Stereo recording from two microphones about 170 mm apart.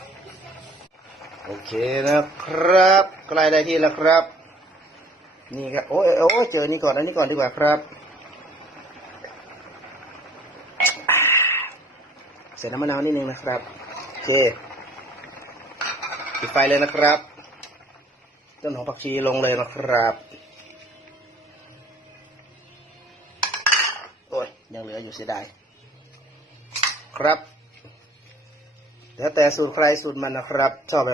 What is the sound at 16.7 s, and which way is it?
Speech, 10° left (ahead or behind).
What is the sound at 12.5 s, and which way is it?
Speech, 15° left (ahead or behind).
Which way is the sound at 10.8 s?
15° left (ahead or behind).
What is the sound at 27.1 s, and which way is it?
Speech, 10° left (ahead or behind).